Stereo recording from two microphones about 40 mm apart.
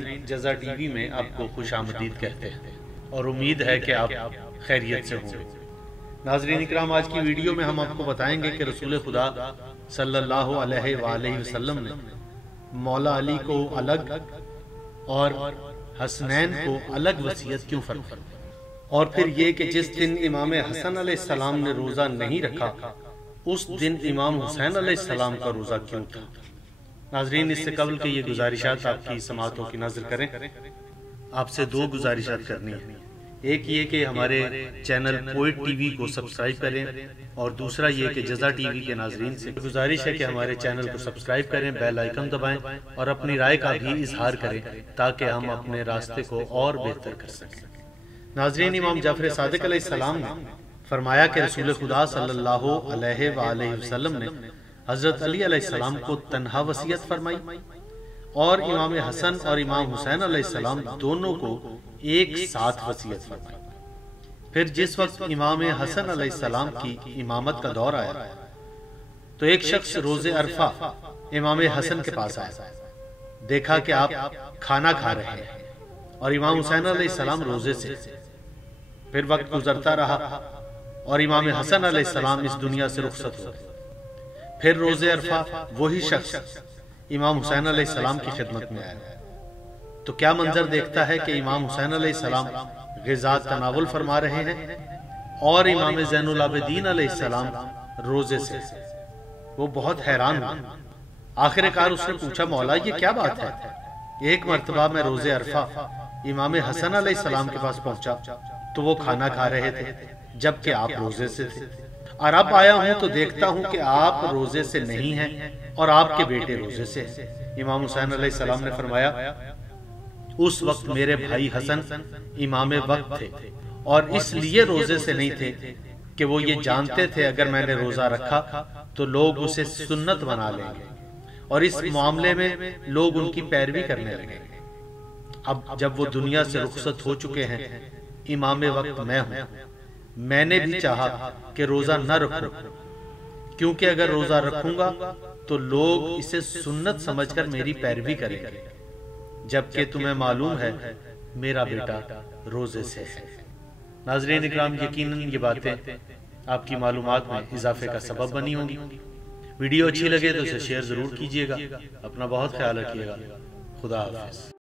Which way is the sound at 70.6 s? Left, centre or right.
Centre.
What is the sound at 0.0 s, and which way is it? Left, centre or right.
A man's voice, centre.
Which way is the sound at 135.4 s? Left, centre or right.
Centre.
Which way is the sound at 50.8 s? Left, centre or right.
Centre.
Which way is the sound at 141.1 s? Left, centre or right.
Centre.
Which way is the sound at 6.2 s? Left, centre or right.
Centre.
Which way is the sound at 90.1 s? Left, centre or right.
Centre.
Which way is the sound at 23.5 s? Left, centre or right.
Centre.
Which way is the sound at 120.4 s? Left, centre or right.
Centre.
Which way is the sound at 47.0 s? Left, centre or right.
Centre.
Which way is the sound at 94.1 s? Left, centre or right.
Centre.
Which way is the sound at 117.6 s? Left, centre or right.
Centre.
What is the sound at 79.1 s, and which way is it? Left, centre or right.
Speech, centre.